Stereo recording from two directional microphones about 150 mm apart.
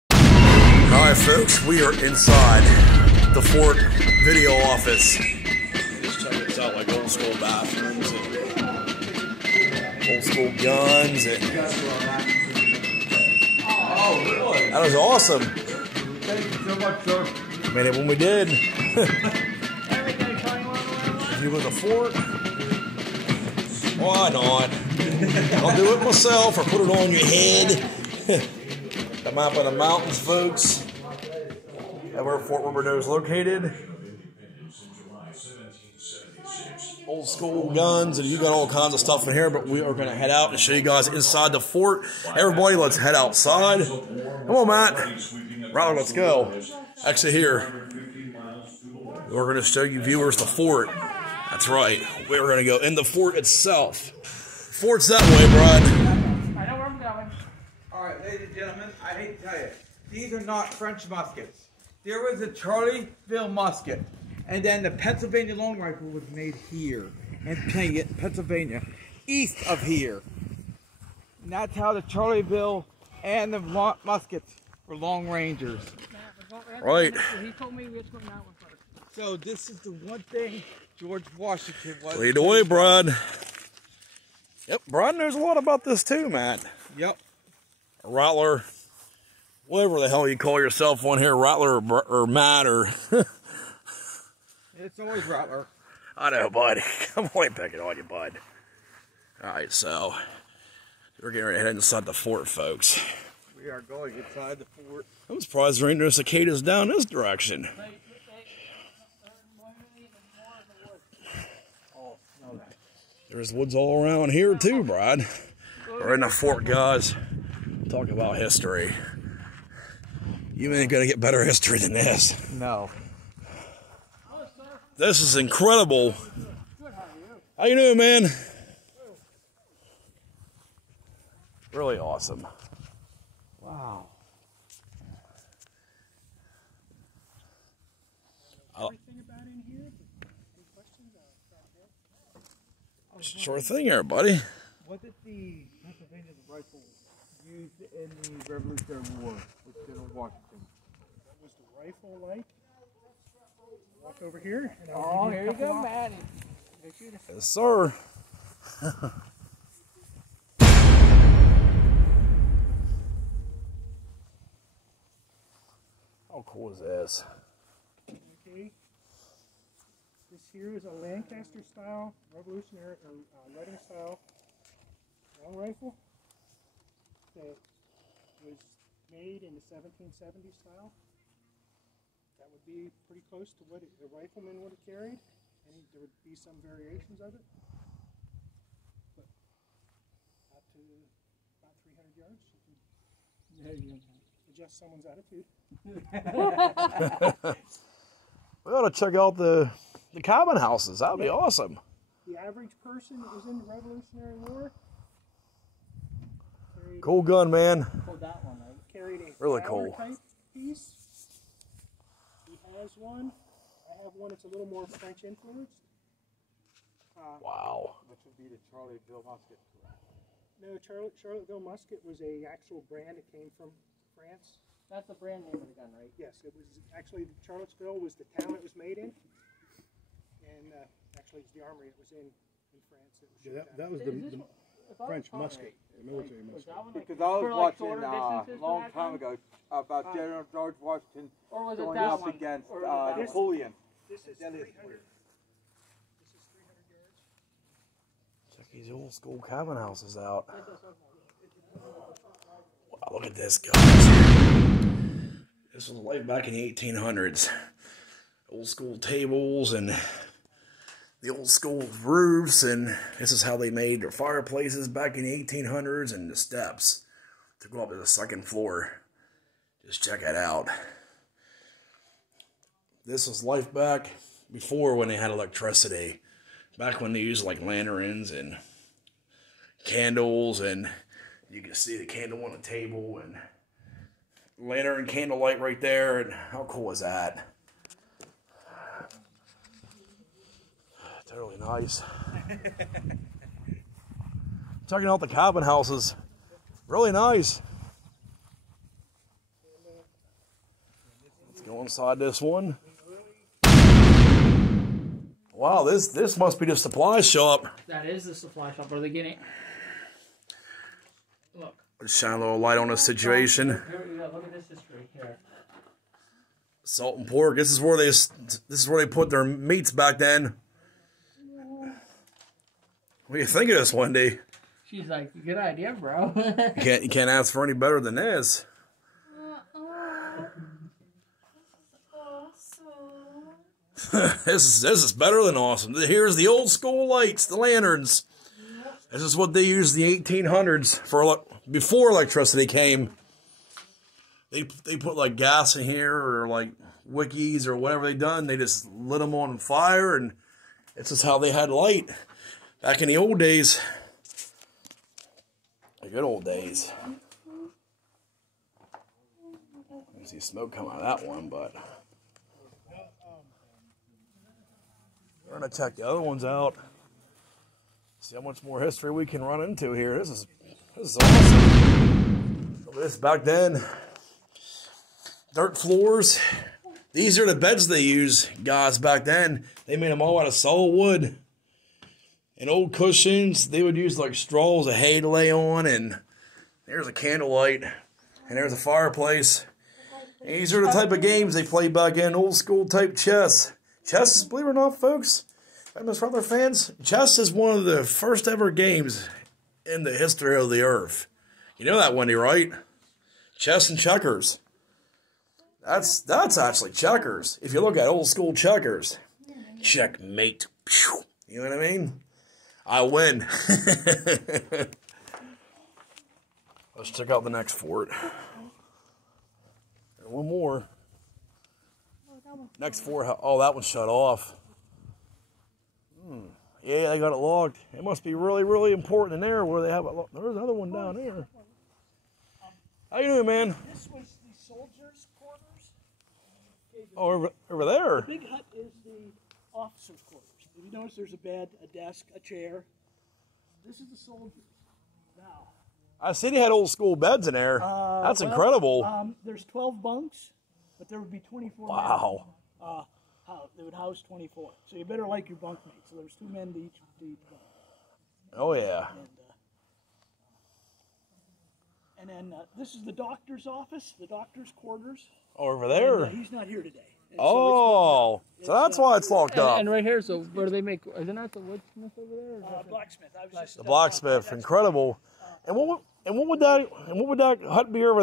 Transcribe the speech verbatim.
Alright folks, we are inside the Fort video office. Just check this out, like old school bathrooms and old school guns and oh really? That was awesome. Thank you so much, sir. Made it when we did. If you were the Fort, why not? I'll do it myself or put it on your head. The map of the mountains, folks. That's where Fort Roberdeau is located. Old school guns, and you got all kinds of stuff in here, but we are going to head out and show you guys inside the fort. Everybody, let's head outside. Come on, Matt. Riley, let's go. Actually, here, we're going to show you viewers the fort. That's right. We're going to go in the fort itself. Fort's that way, Brad. I know where I'm going. All right, ladies and gentlemen, I hate to tell you, these are not French muskets. There was a Charleville musket, and then the Pennsylvania long rifle was made here in Pennsylvania, east of here. And that's how the Charleville and the muskets were long rangers. Right. He told me which one that one first. So this is the one thing George Washington was. Lead the way, Brad. Yep, Brad knows a lot about this too, Matt. Yep. A Rattler, whatever the hell you call yourself on here, Rattler or, or Matt or. It's always Rattler. I know, bud. I'm only picking on you, bud. All right, so we're getting ready to head inside the fort, folks. We are going inside the fort. I'm surprised there ain't no cicadas down this direction. There's woods all around here too, Brad. We're in the fort, guys. Talk about history. You ain't gonna get better history than this. No. This is incredible. How you doing, man? Really awesome. Wow. Everything about in here? Any questions? Sure thing here, buddy. What did the Pennsylvania rifle use in the Revolutionary War with General Washington? What was the rifle like? Walk over here. And oh, here you go, Matt. Yes, sir. How cool is this? Okay. This here is a Lancaster style, Revolutionary, or uh, Reading style long rifle that was made in the seventeen seventy style. That would be pretty close to what it, the rifleman would have carried, and there would be some variations of it. But up to about three hundred yards, you can yeah, yeah. adjust someone's attitude. We ought to check out the the cabin houses. That would yeah. be awesome. The average person that was in the Revolutionary War. Cool gun, man. That one, right? Carried a really cool type piece. He has one. I have one that's a little more French influenced. Uh, wow. Which would be the Charleville musket. No, Charlotte, Charlottesville musket was a actual brand that came from France. That's the brand name of the gun, right? Yes, it was actually Charlottesville was the town it was made in, and uh, actually it's the armory it was in in France. It was yeah, that, that was the, the French musket, the military musket. Because I was like watching a uh, long time ago about uh, General George Washington going up against uh, Napoleon. This is three hundred. This is three hundred yards. Check these old school cabin houses out. Wow, look at this, guys. This was life back in the eighteen hundreds. Old school tables and the old school roofs, and this is how they made their fireplaces back in the eighteen hundreds, and the steps to go up to the second floor. Just check it out. This was life back before when they had electricity. Back when they used like lanterns and candles, and you can see the candle on the table and lantern and candlelight right there, and how cool is that? Totally nice. Checking out the cabin houses. Really nice. Let's go inside this one. Wow, this this must be the supply shop. That is the supply shop. Are they getting? Look. Let's shine a little light on the situation. Here we go. Look at this history here. Salt and pork. This is where they this is where they put their meats back then. What do you think of this, Wendy? She's like, good idea, bro. you can't you can't ask for any better than this. this is this is better than awesome. Here's the old school lights, the lanterns. This is what they used in the eighteen hundreds for before electricity came. They they put like gas in here or like wickies or whatever they done. They just lit them on fire, and this is how they had light back in the old days. The good old days. I see smoke coming out of that one, but we're gonna check the other ones out. See how much more history we can run into here. This is this is awesome. Look at this back then. Dirt floors. These are the beds they used, guys, back then. They made them all out of solid wood. And old cushions, they would use like straws of hay to lay on, and there's a candlelight, and there's a fireplace. And these are the type of games they played back in, old school type chess. Chess, believe it or not, folks, Famous Ruther fans, chess is one of the first ever games in the history of the earth. You know that, Wendy, right? Chess and checkers. That's that's actually checkers. If you look at old school checkers, checkmate. You know what I mean? I win. Let's check out the next fort. One more. Next fort. Oh, that one's shut off. Hmm. Yeah, they got it locked. It must be really, really important in there where they have it locked. There's another one down here. How you doing, man? This was the soldiers' quarters. Oh, over, over there. The big hut is the officers' quarters. If you notice, there's a bed, a desk, a chair. This is the soldiers. Now, I see they had old school beds in there. Uh, That's well, incredible. Um, there's twelve bunks, but there would be twenty-four. Wow. Men. Uh, how, they would house twenty-four. So you better like your bunkmates. So there's two men to each, to each bunk. Oh yeah. And, uh, and then uh, this is the doctor's office, the doctor's quarters. Oh, over there. And, uh, he's not here today. And oh, so, so that's uh, why it's locked and, up. And right here, so where do they make? Is it not the woodsmith over there? Uh, blacksmith. I was just, the uh, blacksmith, incredible. Uh, and what? Would, and what would that? And what would that hut be over?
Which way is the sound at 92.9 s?
30° right (ahead or behind).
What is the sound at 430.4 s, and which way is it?
Speech, 35° left (ahead or behind).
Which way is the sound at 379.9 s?
55° left (ahead or behind).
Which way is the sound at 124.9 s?
40° left (ahead or behind).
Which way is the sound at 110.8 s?
50° left (ahead or behind).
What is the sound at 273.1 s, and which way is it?
Speech, 30° left (ahead or behind).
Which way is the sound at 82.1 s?
30° left (ahead or behind).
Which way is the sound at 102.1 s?
50° left (ahead or behind).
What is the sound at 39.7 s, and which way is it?
A man's voice, 45° left (ahead or behind).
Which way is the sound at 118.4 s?
35° left (ahead or behind).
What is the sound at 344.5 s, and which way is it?
Speech, 35° left (ahead or behind).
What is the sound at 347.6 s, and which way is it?
Speech, 40° left (ahead or behind).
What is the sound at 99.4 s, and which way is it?
Speech, 25° left (ahead or behind).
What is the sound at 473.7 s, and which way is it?
Speech, 30° left (ahead or behind).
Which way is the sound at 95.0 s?
30° right (ahead or behind).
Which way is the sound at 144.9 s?
90° left.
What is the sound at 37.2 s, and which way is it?
A man's voice, 35° left (ahead or behind).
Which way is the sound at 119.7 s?
30° left (ahead or behind).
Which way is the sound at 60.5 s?
Centre (ahead or behind).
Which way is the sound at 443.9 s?
15° right (ahead or behind).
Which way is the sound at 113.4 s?
85° left.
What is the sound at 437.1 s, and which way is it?
Speech, 55° left (ahead or behind).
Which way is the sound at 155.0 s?
40° right (ahead or behind).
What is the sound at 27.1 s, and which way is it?
Speech, 55° left (ahead or behind).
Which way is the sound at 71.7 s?
Centre (ahead or behind).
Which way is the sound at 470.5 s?
30° right (ahead or behind).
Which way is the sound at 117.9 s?
60° left (ahead or behind).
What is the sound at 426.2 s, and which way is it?
Speech, 35° left (ahead or behind).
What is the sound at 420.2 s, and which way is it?
Speech, 35° left (ahead or behind).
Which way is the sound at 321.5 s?
10° left (ahead or behind).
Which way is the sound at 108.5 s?
55° left (ahead or behind).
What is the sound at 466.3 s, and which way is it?
Speech, 80° right.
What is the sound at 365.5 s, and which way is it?
Speech, 20° left (ahead or behind).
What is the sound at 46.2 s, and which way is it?
A man's voice, 10° left (ahead or behind).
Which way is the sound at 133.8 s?
35° right (ahead or behind).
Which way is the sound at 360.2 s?
45° left (ahead or behind).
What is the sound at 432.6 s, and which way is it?
Speech, 50° left (ahead or behind).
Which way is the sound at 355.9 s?
30° left (ahead or behind).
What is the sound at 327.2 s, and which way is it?
Speech, 20° left (ahead or behind).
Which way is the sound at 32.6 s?
10° left (ahead or behind).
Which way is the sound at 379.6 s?
40° left (ahead or behind).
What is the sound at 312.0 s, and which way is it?
Speech, 20° left (ahead or behind).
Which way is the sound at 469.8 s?
45° right (ahead or behind).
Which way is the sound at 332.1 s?
35° left (ahead or behind).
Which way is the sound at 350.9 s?
30° left (ahead or behind).